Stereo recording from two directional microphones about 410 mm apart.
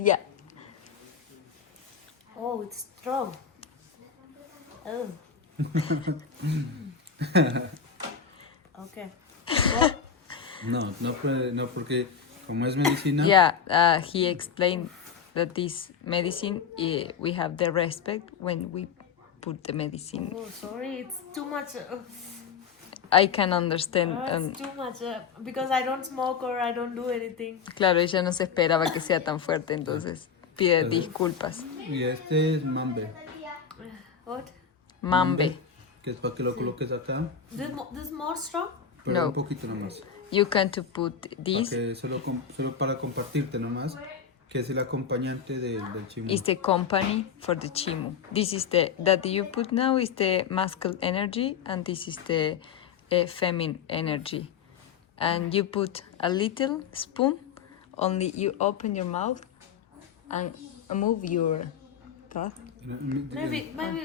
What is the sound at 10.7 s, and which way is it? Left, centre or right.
Speech, right.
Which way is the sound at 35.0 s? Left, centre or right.
Centre.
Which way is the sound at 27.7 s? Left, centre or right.
Centre.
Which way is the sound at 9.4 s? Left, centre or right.
Centre.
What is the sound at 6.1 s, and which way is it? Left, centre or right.
Speech, right.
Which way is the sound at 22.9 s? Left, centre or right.
Centre.